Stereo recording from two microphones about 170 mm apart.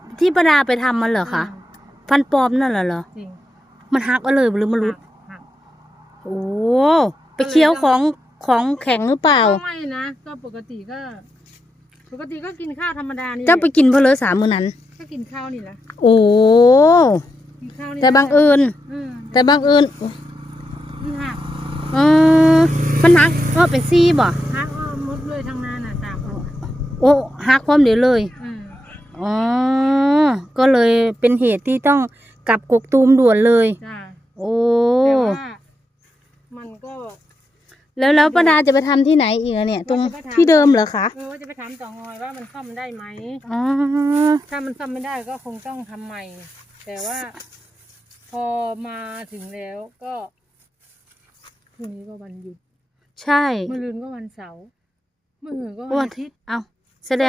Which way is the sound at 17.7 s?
5° left (ahead or behind).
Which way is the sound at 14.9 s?
Centre (ahead or behind).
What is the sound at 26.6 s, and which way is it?
Speech, centre (ahead or behind).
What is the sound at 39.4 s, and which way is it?
A woman's voice, 35° left (ahead or behind).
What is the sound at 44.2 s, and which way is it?
Speech, 20° right (ahead or behind).